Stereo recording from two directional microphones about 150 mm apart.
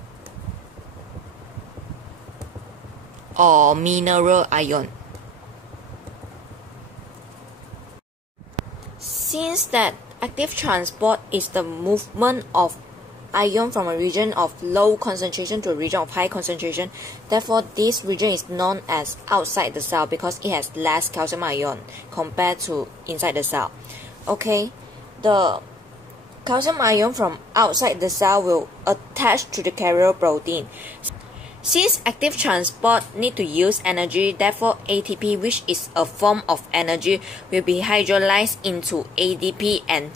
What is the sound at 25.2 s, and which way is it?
A woman's voice, 30° right (ahead or behind).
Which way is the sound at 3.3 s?
60° right (ahead or behind).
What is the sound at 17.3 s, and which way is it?
A woman's voice, 25° right (ahead or behind).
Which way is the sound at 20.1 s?
20° right (ahead or behind).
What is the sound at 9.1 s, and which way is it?
A woman's voice, centre (ahead or behind).